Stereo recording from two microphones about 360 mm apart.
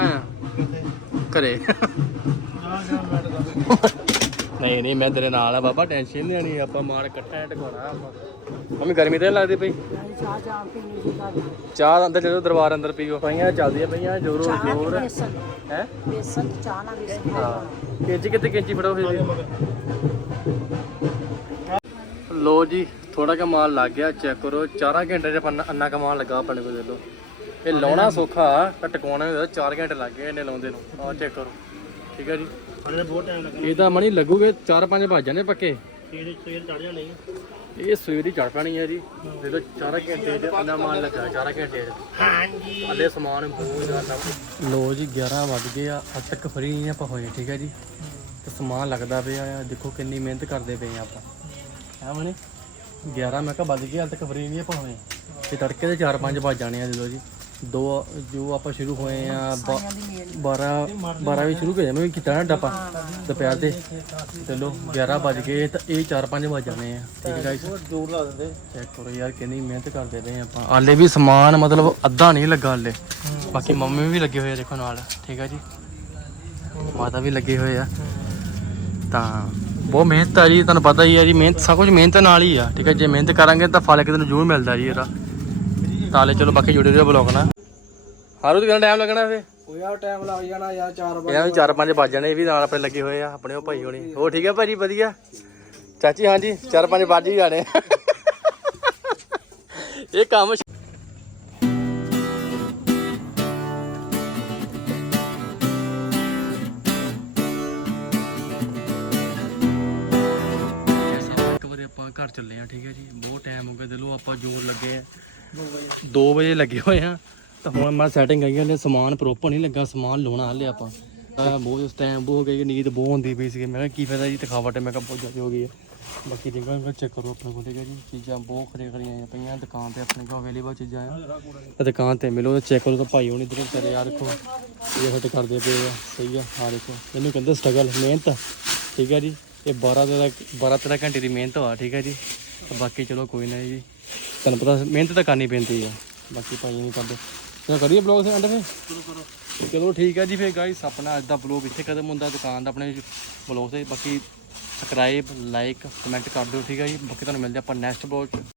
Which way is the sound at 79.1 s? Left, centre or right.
Centre.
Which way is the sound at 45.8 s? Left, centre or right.
Centre.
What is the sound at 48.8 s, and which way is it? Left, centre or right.
Speech, centre.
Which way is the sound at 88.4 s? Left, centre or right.
Centre.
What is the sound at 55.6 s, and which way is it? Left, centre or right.
Speech, centre.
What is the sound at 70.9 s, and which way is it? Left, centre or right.
Speech, centre.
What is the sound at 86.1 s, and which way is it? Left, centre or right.
Speech, centre.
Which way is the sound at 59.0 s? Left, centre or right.
Centre.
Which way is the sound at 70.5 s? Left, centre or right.
Right.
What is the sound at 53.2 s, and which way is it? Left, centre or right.
Speech, centre.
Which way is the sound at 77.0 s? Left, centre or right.
Centre.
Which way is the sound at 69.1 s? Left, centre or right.
Centre.